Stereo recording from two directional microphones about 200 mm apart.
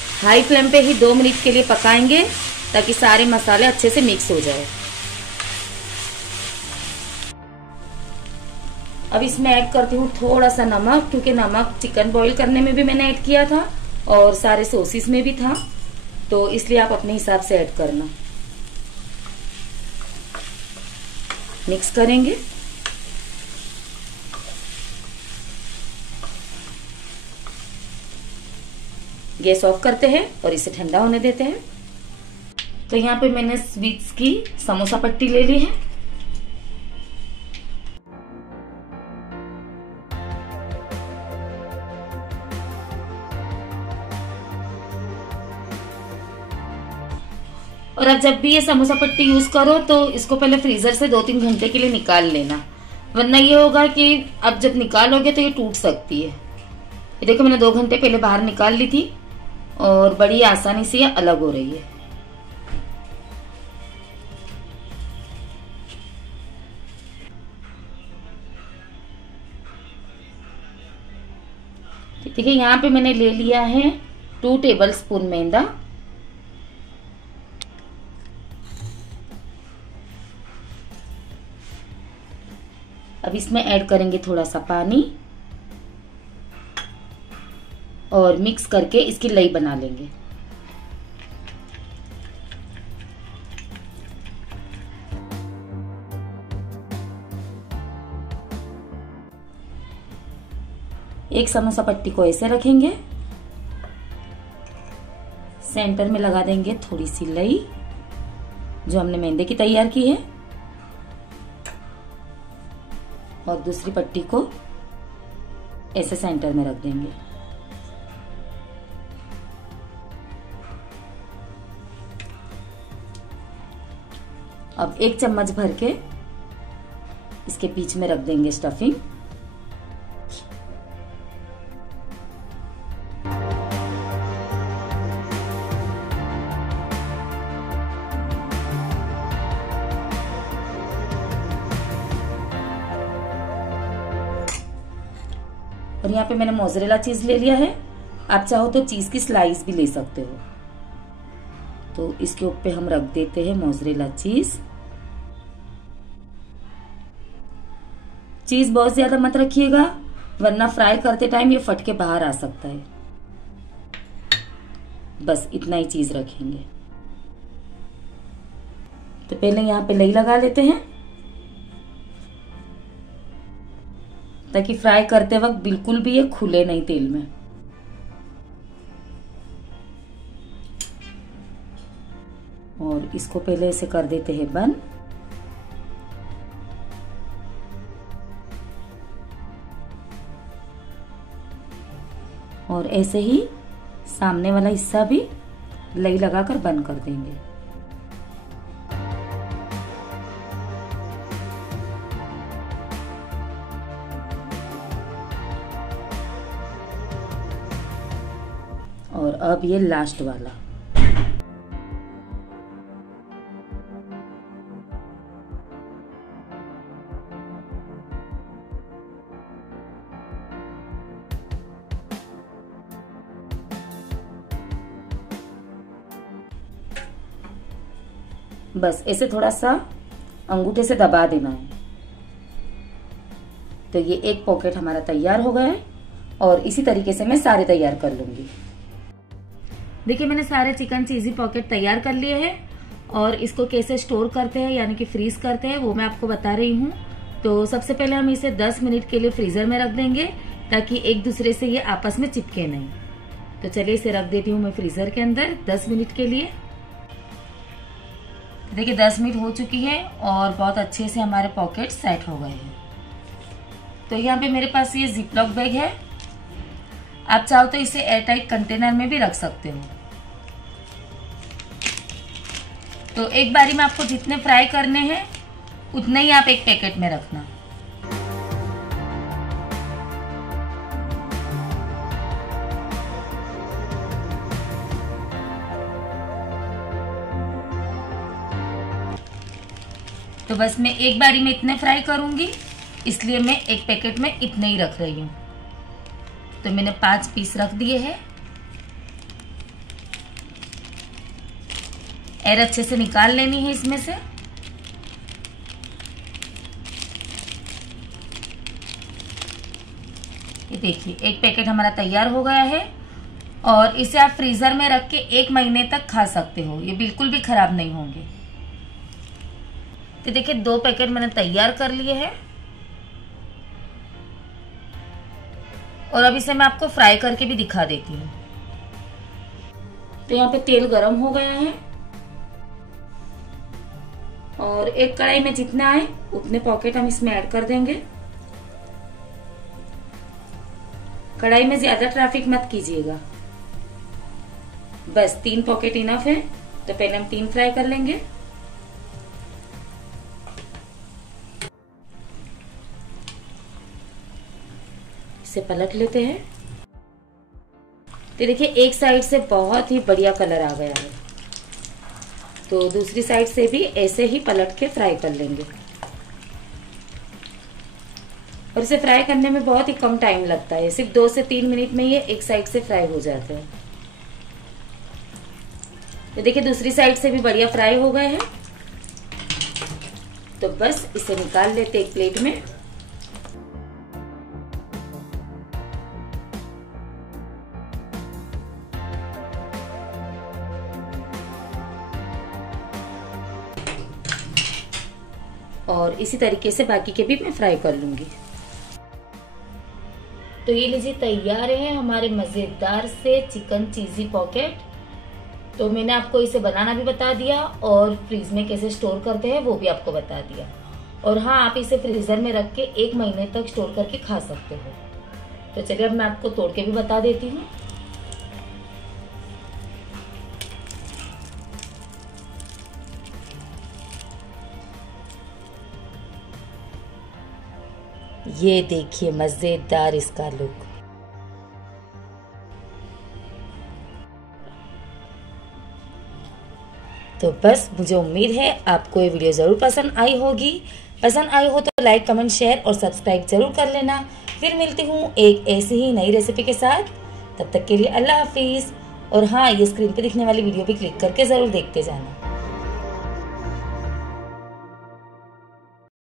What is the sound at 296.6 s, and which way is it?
A woman's voice, 15° left (ahead or behind).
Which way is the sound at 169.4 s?
20° right (ahead or behind).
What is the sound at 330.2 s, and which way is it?
A woman's voice, 55° right (ahead or behind).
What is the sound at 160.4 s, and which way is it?
A woman's voice, 30° right (ahead or behind).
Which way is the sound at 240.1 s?
15° left (ahead or behind).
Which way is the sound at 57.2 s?
20° right (ahead or behind).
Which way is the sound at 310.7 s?
15° left (ahead or behind).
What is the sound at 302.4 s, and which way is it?
A woman's voice, 15° left (ahead or behind).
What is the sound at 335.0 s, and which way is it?
A woman's voice, 50° right (ahead or behind).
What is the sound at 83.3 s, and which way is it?
A woman's voice, 30° right (ahead or behind).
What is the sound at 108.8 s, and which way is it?
A woman's voice, 25° right (ahead or behind).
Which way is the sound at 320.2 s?
15° left (ahead or behind).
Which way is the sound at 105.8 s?
35° right (ahead or behind).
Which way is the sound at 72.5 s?
30° right (ahead or behind).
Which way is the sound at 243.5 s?
20° left (ahead or behind).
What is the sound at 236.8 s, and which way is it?
A woman's voice, 15° right (ahead or behind).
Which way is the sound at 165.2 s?
30° right (ahead or behind).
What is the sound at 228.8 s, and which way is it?
A woman's voice, 15° right (ahead or behind).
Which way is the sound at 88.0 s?
25° right (ahead or behind).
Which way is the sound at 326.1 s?
15° left (ahead or behind).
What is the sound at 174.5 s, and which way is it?
A woman's voice, 20° right (ahead or behind).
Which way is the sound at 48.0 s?
25° right (ahead or behind).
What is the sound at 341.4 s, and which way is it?
A woman's voice, 50° right (ahead or behind).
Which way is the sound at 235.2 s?
15° right (ahead or behind).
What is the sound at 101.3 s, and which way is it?
A woman's voice, 25° right (ahead or behind).